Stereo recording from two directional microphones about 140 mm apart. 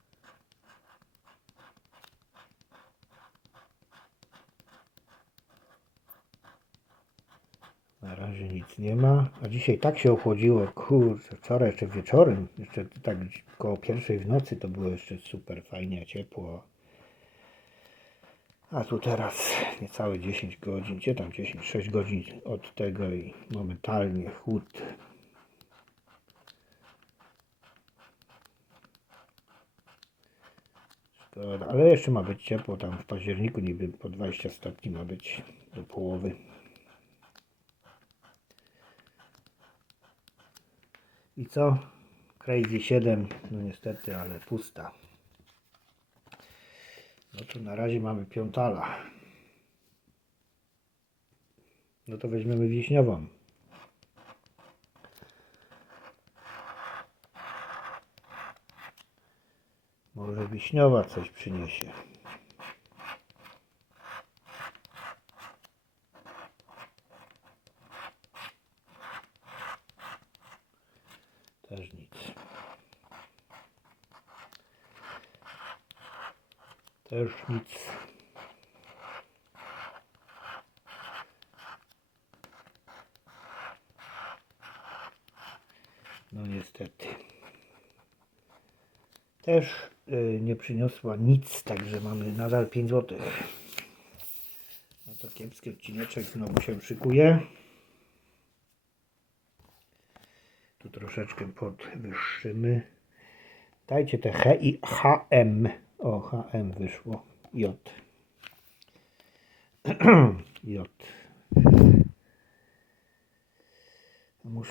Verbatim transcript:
Na razie nic nie ma. A dzisiaj tak się ochłodziło, kurczę, wczoraj jeszcze wieczorem, jeszcze tak koło pierwszej w nocy to było jeszcze super fajnie ciepło. A tu teraz niecałe dziesięć godzin, gdzie tam dziesięć, sześć godzin od tego i momentalnie chłód. Szkoda, ale jeszcze ma być ciepło, tam w październiku niby po dwadzieścia stopni ma być do połowy. I co? Crazy siedem, no niestety, ale pusta. No to na razie mamy piątala. No to weźmiemy wiśniową. Może wiśniowa coś przyniesie. Też nic. Też nic. No niestety. Też yy, nie przyniosła nic, także mamy nadal pięć złotych. No to kiepski odcineczek znowu się szykuje. Tu troszeczkę podwyższymy. Dajcie te H i H M. O, H M wyszło. J. J. Muszę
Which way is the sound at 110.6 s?
15° left (ahead or behind).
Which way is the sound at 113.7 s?
20° left (ahead or behind).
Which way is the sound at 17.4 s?
15° left (ahead or behind).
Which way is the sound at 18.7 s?
10° left (ahead or behind).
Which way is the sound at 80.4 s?
10° left (ahead or behind).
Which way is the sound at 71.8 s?
10° left (ahead or behind).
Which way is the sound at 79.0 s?
5° right (ahead or behind).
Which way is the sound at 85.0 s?
10° left (ahead or behind).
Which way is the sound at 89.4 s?
15° left (ahead or behind).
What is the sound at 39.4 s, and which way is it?
Pant, 10° left (ahead or behind).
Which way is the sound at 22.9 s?
15° left (ahead or behind).